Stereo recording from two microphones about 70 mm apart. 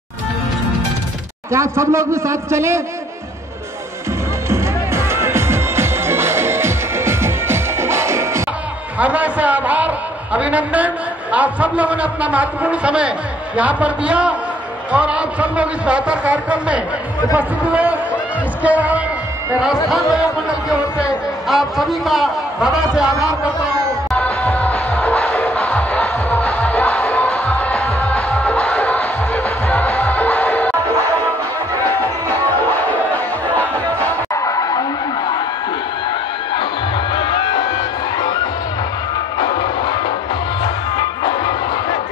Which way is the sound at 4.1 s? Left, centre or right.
Right.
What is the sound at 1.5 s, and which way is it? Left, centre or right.
A man's voice, right.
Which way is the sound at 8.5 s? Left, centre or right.
Right.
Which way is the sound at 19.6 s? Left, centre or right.
Centre.